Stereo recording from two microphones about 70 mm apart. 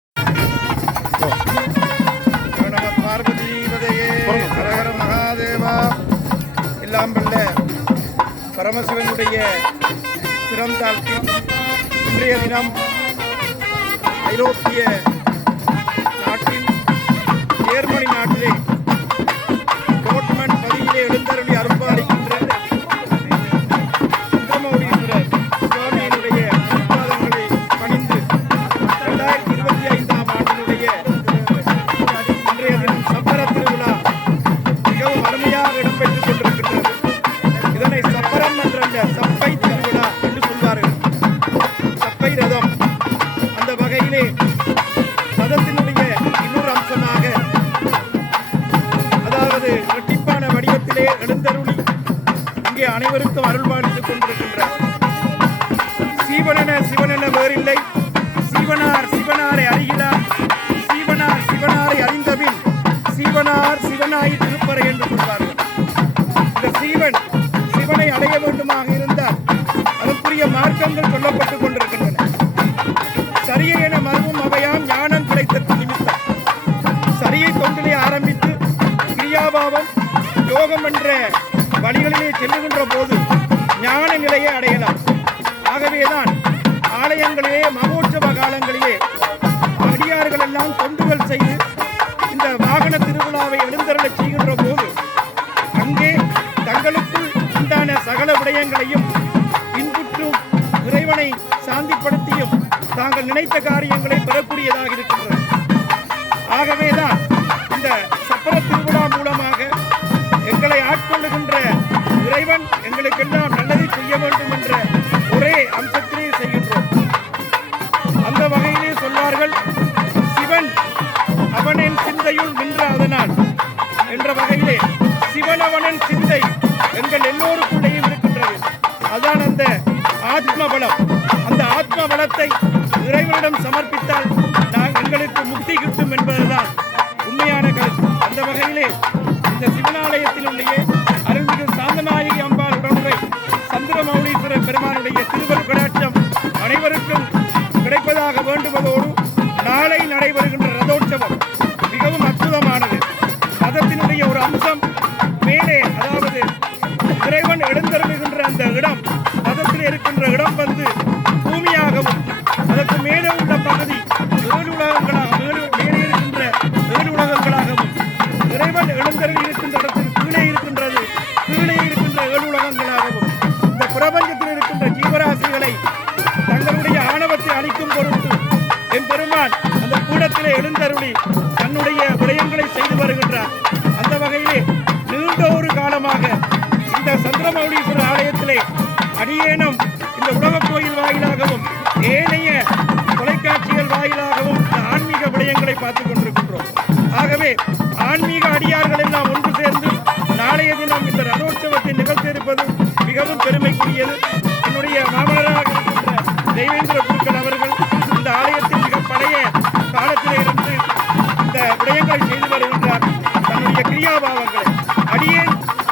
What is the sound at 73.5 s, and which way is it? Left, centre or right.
Music, right.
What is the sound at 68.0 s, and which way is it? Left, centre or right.
Music, right.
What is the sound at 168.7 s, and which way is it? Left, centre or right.
Speech, centre.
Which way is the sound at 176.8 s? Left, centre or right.
Right.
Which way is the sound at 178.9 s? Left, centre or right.
Centre.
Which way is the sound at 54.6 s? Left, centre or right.
Centre.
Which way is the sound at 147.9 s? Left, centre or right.
Right.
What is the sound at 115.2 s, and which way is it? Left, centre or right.
Music, centre.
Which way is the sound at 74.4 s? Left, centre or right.
Right.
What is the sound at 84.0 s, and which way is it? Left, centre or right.
Speech, centre.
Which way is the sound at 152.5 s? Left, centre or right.
Right.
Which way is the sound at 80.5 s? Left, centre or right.
Centre.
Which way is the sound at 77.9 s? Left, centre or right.
Right.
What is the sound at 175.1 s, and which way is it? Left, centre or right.
Music, right.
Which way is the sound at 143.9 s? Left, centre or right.
Right.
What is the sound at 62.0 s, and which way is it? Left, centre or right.
Music, right.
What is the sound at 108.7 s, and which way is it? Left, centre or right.
Music, centre.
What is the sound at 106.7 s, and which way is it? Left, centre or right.
Speech, centre.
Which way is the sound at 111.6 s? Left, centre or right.
Right.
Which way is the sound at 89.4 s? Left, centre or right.
Centre.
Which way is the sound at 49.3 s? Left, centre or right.
Centre.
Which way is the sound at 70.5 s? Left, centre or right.
Right.